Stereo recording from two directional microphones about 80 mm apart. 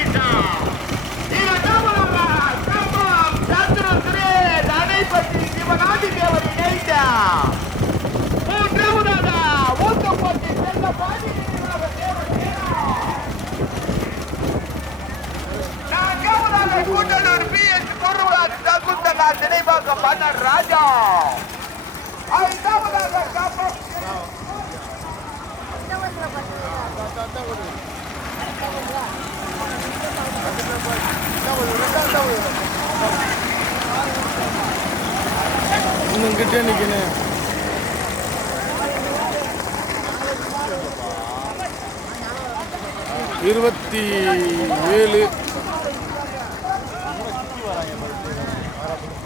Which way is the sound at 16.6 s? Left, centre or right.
Left.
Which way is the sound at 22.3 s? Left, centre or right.
Left.